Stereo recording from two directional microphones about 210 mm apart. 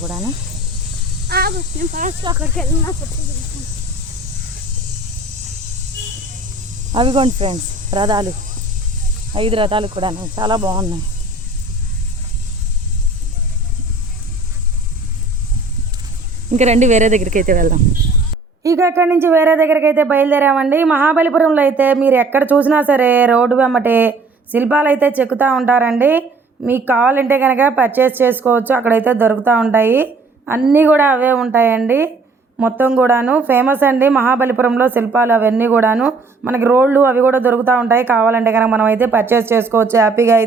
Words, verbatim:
కూడాను అవిగోండి ఫ్రెండ్స్ రథాలు, ఐదు రథాలు కూడా చాలా బాగున్నాయి. ఇంకా రండి వేరే దగ్గరికి అయితే వెళ్దాం. ఇక అక్కడి నుంచి వేరే దగ్గరికి అయితే బయలుదేరామండి. మహాబలిపురంలో అయితే మీరు ఎక్కడ చూసినా సరే రోడ్డు వెంబటే శిల్పాలు అయితే చెక్కుతూ ఉంటారండి. మీకు కావాలంటే కనుక పర్చేస్ చేసుకోవచ్చు, అక్కడైతే దొరుకుతూ ఉంటాయి. అన్నీ కూడా అవే ఉంటాయండి. మొత్తం కూడాను ఫేమస్ అండి మహాబలిపురంలో శిల్పాలు అవన్నీ కూడాను. మనకి రోడ్లు అవి కూడా దొరుకుతూ ఉంటాయి. కావాలంటే కనుక మనం అయితే పర్చేస్ చేసుకోవచ్చు హ్యాపీగా.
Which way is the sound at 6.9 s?
25° right (ahead or behind).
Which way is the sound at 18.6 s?
15° right (ahead or behind).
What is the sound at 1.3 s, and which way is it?
Speech, 45° right (ahead or behind).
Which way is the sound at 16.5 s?
30° right (ahead or behind).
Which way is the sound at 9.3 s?
25° right (ahead or behind).